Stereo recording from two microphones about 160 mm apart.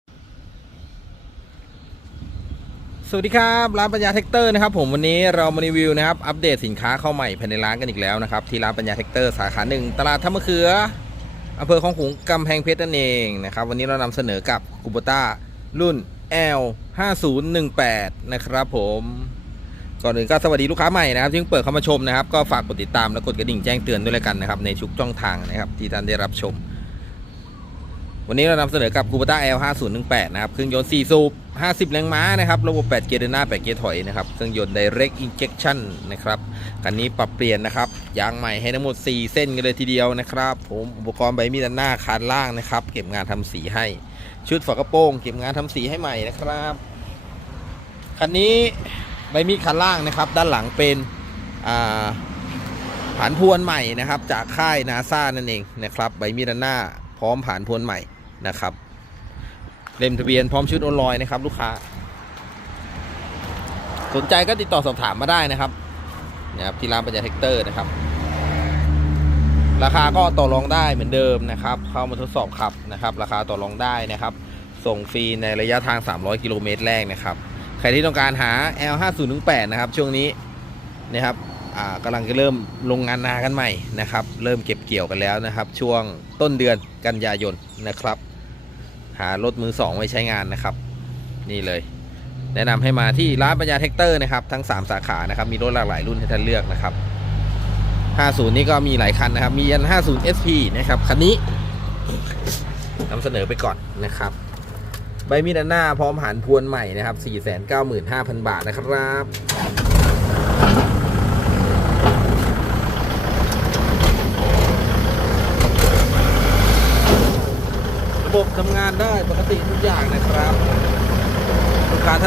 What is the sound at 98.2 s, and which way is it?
Speech, 25° left (ahead or behind).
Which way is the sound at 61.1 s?
10° left (ahead or behind).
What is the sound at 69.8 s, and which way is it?
Speech, 10° left (ahead or behind).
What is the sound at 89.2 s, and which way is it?
Speech, 15° left (ahead or behind).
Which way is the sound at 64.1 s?
10° left (ahead or behind).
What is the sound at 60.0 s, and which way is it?
Speech, 5° left (ahead or behind).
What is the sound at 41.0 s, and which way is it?
Speech, 15° left (ahead or behind).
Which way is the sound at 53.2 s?
10° left (ahead or behind).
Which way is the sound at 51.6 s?
Centre (ahead or behind).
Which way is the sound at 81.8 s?
20° left (ahead or behind).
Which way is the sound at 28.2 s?
10° left (ahead or behind).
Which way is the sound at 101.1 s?
35° left (ahead or behind).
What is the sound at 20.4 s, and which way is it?
Speech, 15° left (ahead or behind).